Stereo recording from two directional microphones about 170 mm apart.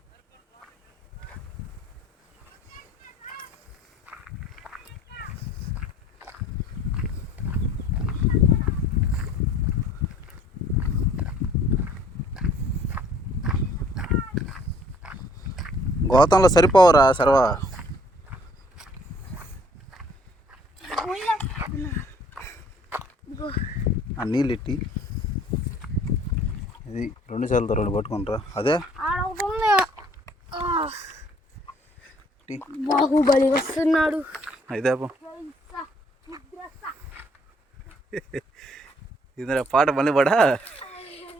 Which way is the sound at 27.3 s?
50° left (ahead or behind).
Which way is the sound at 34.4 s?
5° right (ahead or behind).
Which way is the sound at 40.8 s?
35° left (ahead or behind).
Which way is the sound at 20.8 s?
Centre (ahead or behind).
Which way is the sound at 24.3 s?
25° left (ahead or behind).